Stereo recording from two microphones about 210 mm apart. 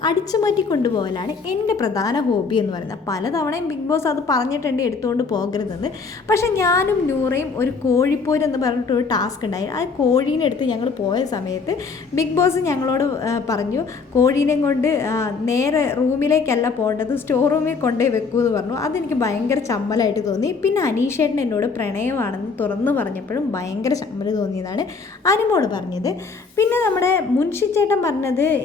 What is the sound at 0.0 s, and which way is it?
A woman's voice, 20° left (ahead or behind).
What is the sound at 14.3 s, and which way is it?
A woman's voice, 10° left (ahead or behind).